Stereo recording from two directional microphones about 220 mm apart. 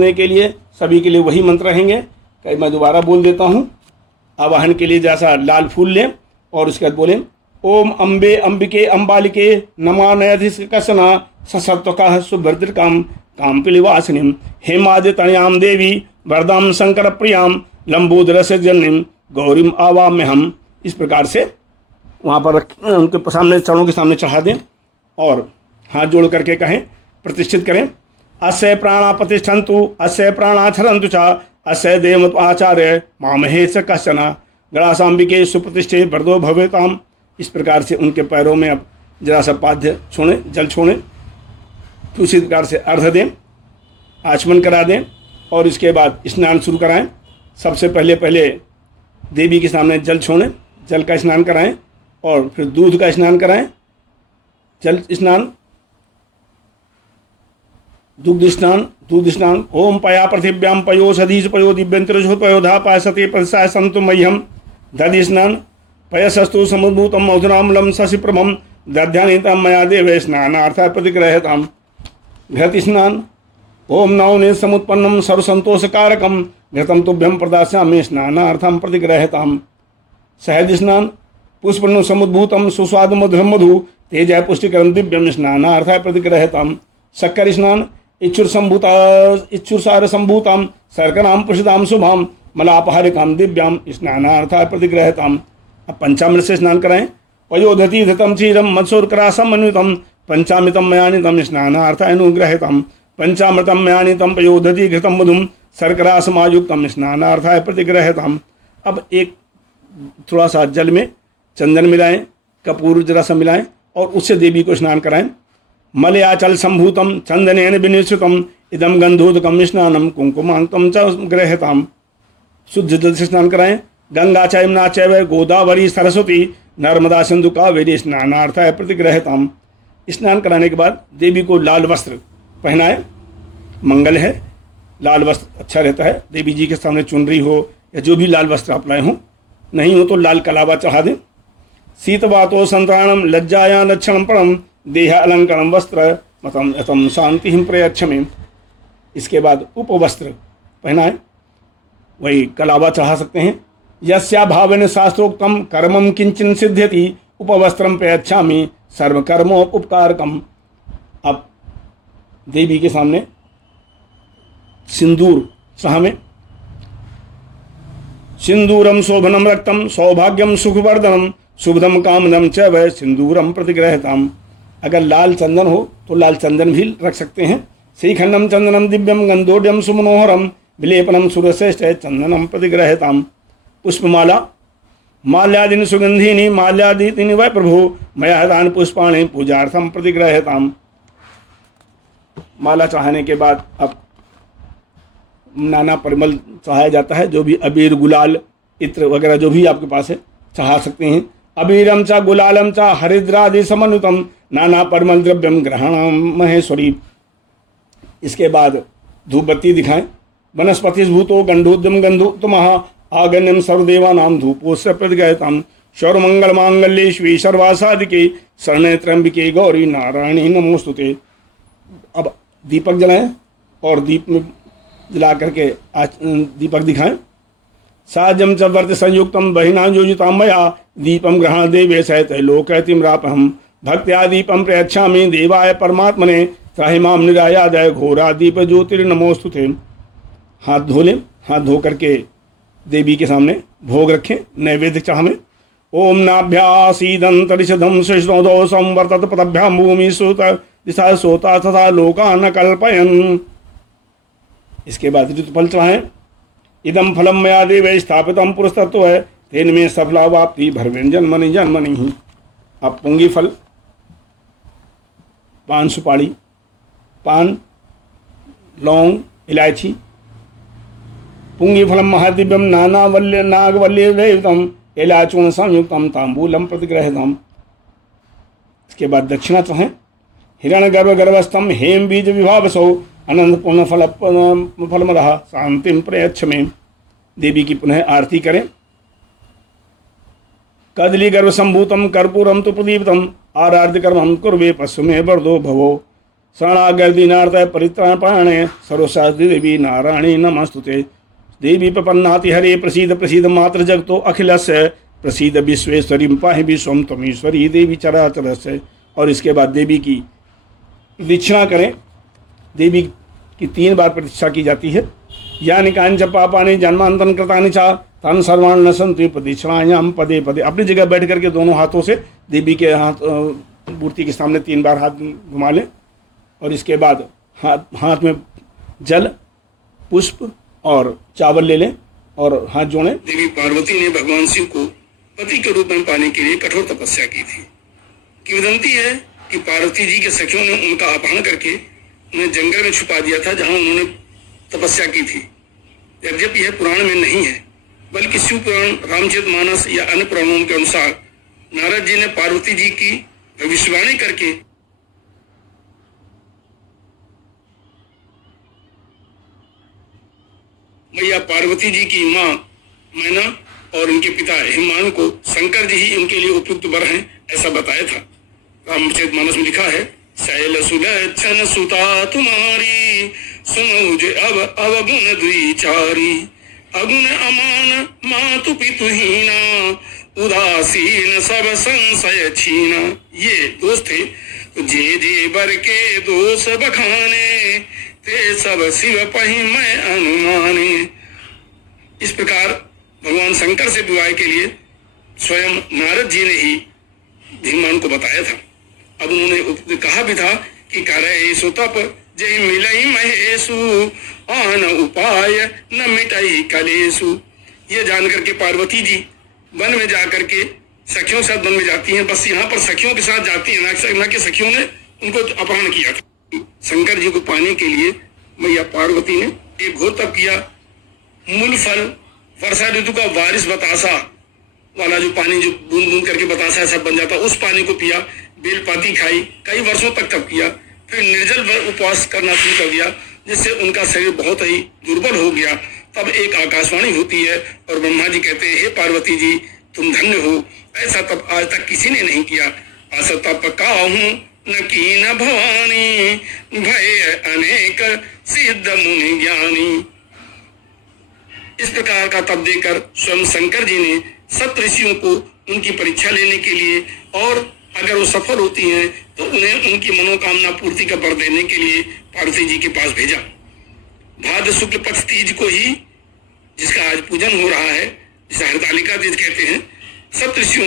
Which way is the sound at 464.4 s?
55° left (ahead or behind).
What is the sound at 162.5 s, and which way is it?
A man's voice, 35° right (ahead or behind).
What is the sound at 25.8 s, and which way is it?
Speech, 35° right (ahead or behind).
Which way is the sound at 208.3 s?
40° right (ahead or behind).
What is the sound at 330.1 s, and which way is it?
A man's voice, 30° right (ahead or behind).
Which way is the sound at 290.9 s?
35° right (ahead or behind).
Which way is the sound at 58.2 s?
35° right (ahead or behind).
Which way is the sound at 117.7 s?
35° right (ahead or behind).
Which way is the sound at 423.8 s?
55° left (ahead or behind).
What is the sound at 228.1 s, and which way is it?
A man's voice, 35° right (ahead or behind).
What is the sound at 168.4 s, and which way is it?
A man's voice, 40° right (ahead or behind).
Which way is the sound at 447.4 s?
55° left (ahead or behind).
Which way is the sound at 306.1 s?
40° right (ahead or behind).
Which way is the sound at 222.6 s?
40° right (ahead or behind).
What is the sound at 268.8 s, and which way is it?
A man's voice, 35° right (ahead or behind).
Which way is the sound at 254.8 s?
40° right (ahead or behind).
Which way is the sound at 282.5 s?
40° right (ahead or behind).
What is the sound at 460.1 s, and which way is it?
Speech, 55° left (ahead or behind).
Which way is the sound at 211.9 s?
40° right (ahead or behind).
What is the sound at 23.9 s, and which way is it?
Speech, 30° right (ahead or behind).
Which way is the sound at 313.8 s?
35° right (ahead or behind).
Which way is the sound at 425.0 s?
55° left (ahead or behind).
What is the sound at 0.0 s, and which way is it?
A man's voice, 35° right (ahead or behind).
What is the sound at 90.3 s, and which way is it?
Speech, 30° right (ahead or behind).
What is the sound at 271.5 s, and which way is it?
A man's voice, 35° right (ahead or behind).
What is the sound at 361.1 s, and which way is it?
A man's voice, 55° left (ahead or behind).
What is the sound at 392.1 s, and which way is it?
Speech, 55° left (ahead or behind).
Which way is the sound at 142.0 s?
40° right (ahead or behind).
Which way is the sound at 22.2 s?
20° right (ahead or behind).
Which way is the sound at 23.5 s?
15° right (ahead or behind).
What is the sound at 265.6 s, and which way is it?
A man's voice, 35° right (ahead or behind).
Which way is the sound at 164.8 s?
35° right (ahead or behind).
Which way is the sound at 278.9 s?
40° right (ahead or behind).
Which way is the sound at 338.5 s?
55° left (ahead or behind).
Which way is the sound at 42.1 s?
45° right (ahead or behind).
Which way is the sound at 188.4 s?
40° right (ahead or behind).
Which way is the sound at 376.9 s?
55° left (ahead or behind).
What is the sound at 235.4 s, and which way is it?
Speech, 35° right (ahead or behind).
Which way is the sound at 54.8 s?
40° right (ahead or behind).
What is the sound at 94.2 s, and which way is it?
A man's voice, 40° right (ahead or behind).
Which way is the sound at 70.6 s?
40° right (ahead or behind).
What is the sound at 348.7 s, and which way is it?
Speech, 55° left (ahead or behind).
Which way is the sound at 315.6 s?
40° right (ahead or behind).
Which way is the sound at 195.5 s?
40° right (ahead or behind).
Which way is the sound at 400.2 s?
55° left (ahead or behind).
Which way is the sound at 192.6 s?
40° right (ahead or behind).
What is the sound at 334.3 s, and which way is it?
Speech, 55° left (ahead or behind).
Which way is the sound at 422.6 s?
55° left (ahead or behind).